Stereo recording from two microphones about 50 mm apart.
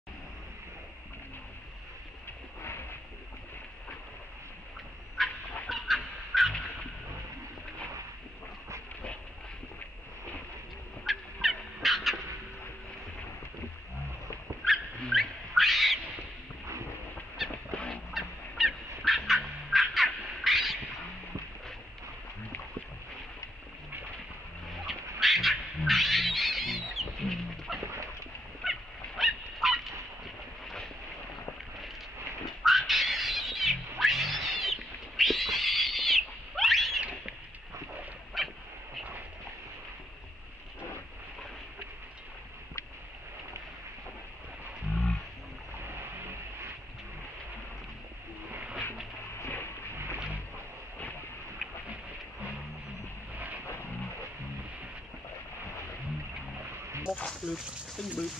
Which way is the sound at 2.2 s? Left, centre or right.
Left.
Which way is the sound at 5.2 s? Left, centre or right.
Centre.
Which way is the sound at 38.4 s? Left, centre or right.
Centre.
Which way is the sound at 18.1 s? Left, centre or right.
Centre.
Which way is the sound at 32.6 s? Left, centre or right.
Centre.